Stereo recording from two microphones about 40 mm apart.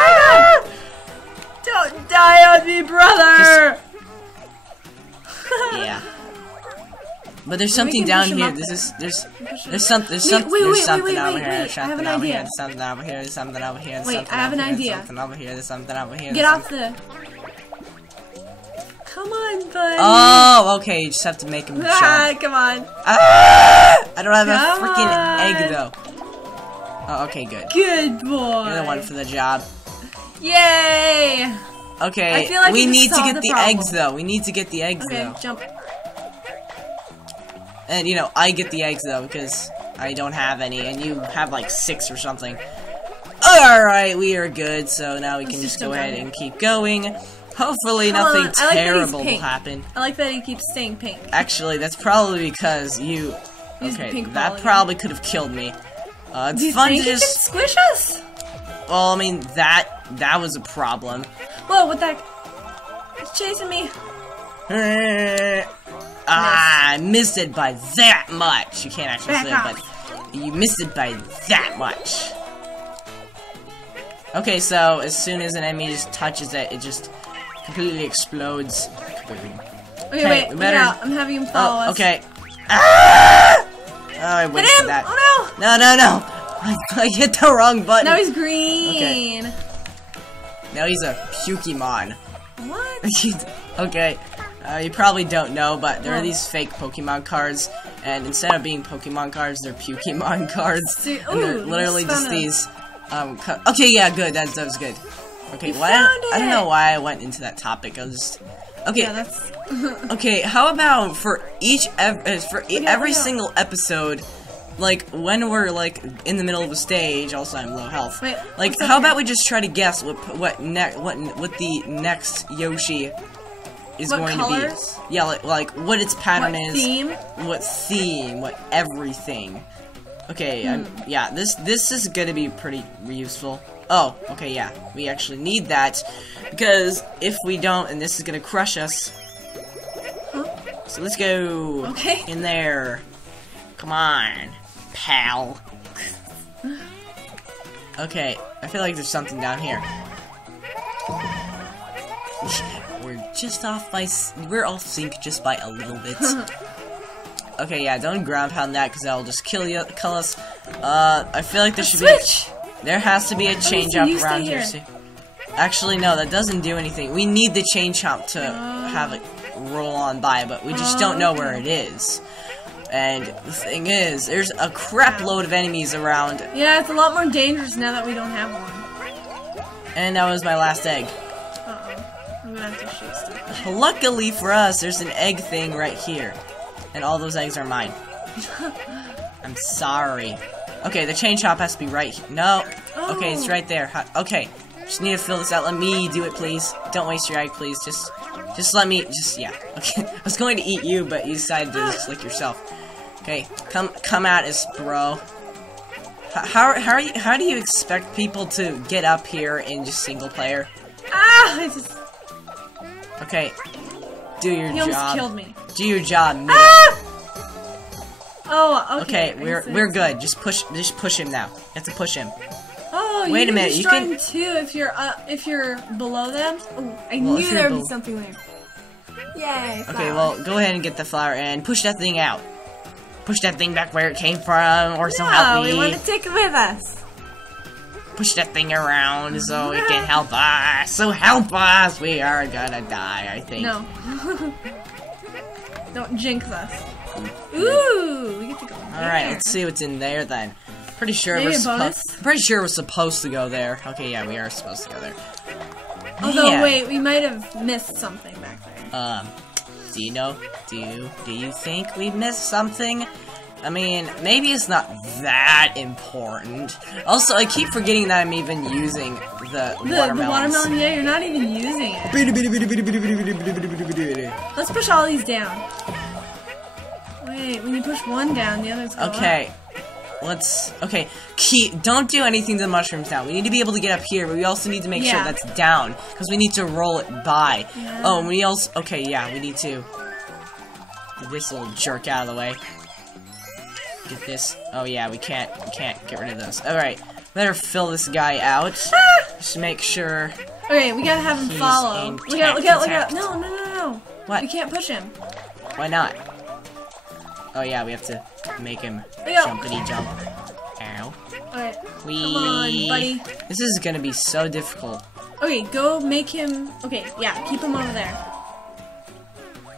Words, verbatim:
Ah! Don't die on me, brother! Just... Yeah. But there's something down here. This is there's there's some there's some there's something over here. There's something over here. There's something over here. There's something over here. Wait, I have an idea. There's something over here. There's something over here. Get off the. Come on, bud. Oh, okay. You just have to make him jump. Ah, come on. Ah! I don't have a freaking egg though. Oh, okay, good. Good boy. You're the one for the job. Yay! Okay, I feel like we need to get the, the eggs though. We need to get the eggs okay, though. Jump. And you know, I get the eggs though because I don't have any, and you have like six or something. All right, we are good. So now we Let's can just, just go ahead and keep going. Hopefully, nothing like terrible will happen. I like that he keeps staying pink. Actually, that's probably because you. Okay, that probably could have killed me. Uh, it's Do you fun think to just it can squish us? Well, I mean that that was a problem. Whoa! What the heck? It's chasing me. Ah, I missed it by that much. You can't actually Back say off. it, but you missed it by that much. Okay, so as soon as an enemy just touches it, it just completely explodes. Okay, wait, we better... yeah, I'm having him follow oh, us. Okay. Ah! Oh, I wasted that. Oh no! No, no, no! I, I hit the wrong button. Now he's green. Okay. Now he's a Pokemon. What? Okay. Uh, you probably don't know, but there are these fake Pokemon cards, and instead of being Pokemon cards, they're Pokemon cards, See, ooh, and they're literally just these. Um, okay, yeah, good. That that was good. Okay, why? I, I don't know why I went into that topic. I was just okay. Yeah, that's okay. How about for each ev for e yeah, every yeah. single episode, like when we're like in the middle of a stage. Also, I'm low health. Wait, like, how about we just try to guess what what next what what the next Yoshi is what going colors? to be. Yeah, like, like what its pattern what is. Theme? What theme? What everything. Okay, hmm. I'm, yeah, this this is gonna be pretty useful. Oh, okay, yeah, we actually need that because if we don't, and this is gonna crush us. Huh? So let's go. Okay. In there. Come on, pal. Okay, I feel like there's something down here. We're just off by, we're off sync just by a little bit. Okay, yeah, don't ground pound that because that'll just kill you, kill us. Uh, I feel like there should switch. be, a, there has to be a change up around here. here. Actually, no, that doesn't do anything. We need the Chain Chomp to have it roll on by, but we just don't know where it is. And the thing is, there's a crap load of enemies around. Yeah, it's a lot more dangerous now that we don't have one. And that was my last egg. Uh-oh. I'm gonna have to shoot stuff. Luckily for us, there's an egg thing right here. And all those eggs are mine. I'm sorry. Okay, the Chain Chomp has to be right here. No. Oh. Okay, it's right there. Okay. Just need to fill this out. Let me do it, please. Don't waste your egg, please. Just, just let me. Just yeah. Okay. I was going to eat you, but you decided to just lick yourself. Okay. Come, come at us, bro. How, how are you? How do you expect people to get up here in just single player? Ah! I just... Okay. Do your he job. He almost killed me. Do your job. Minute. Ah! Oh, okay. Okay, we're we're good. Just push, just push him now. You have to push him. Oh, wait a minute. You can too if you're uh, if you're below them. Oh, I well, knew there would be something there. Yay! Flower. Okay, well, go ahead and get the flower and push that thing out. Push that thing back where it came from, or so no, help me. we want to take it with us. Push that thing around so it can help us. So help us. We are gonna die, I think. No. Don't jinx us. Ooh, we get to go there. Alright, let's see what's in there then. Pretty sure Maybe we're supposed pretty sure we're supposed to go there. Okay, yeah, we are supposed to go there. Although yeah. wait, we might have missed something back there. Um do you know do you do you think we missed something? I mean, maybe it's not that important. Also, I keep forgetting that I'm even using the, the watermelons. The watermelon, yeah, you're not even using it. Let's push all these down. Wait, when you push one down, the others go Okay. Up. Let's... Okay. Key, don't do anything to the mushrooms now. We need to be able to get up here, but we also need to make yeah. sure that's down. Because we need to roll it by. Yeah. Oh, and we also... Okay, yeah, we need to... Get this little jerk out of the way. Get this... Oh, yeah, we can't... We can't get rid of those. Alright. Better fill this guy out. Just make sure... Okay, we gotta have him follow. Intact, look out, look out, look out. No, no, no, no. What? We can't push him. Why not? Oh yeah, we have to make him jumpity jump. Ow. Alright. Come on, buddy. This is gonna be so difficult. Okay, go make him... Okay, yeah, keep him over there.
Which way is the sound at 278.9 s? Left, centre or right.
Centre.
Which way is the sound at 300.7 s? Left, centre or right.
Right.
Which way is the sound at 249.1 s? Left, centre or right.
Centre.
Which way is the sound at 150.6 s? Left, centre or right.
Centre.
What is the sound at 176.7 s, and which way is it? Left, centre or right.
Speech, right.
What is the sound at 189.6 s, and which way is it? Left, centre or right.
Speech, centre.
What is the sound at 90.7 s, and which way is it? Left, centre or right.
Speech, centre.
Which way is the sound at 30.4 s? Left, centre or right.
Right.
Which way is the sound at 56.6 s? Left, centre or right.
Centre.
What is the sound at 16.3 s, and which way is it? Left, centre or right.
A woman's voice, right.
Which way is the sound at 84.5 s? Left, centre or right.
Right.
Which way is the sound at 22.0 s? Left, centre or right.
Right.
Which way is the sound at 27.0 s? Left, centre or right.
Centre.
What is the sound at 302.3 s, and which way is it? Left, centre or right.
Speech, centre.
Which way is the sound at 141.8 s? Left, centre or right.
Right.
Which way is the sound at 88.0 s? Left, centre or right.
Right.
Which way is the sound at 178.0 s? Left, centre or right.
Centre.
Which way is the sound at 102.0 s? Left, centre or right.
Centre.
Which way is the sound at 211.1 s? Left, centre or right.
Right.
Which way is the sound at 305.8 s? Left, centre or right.
Centre.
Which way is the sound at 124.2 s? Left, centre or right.
Right.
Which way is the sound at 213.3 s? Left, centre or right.
Centre.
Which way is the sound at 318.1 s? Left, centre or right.
Right.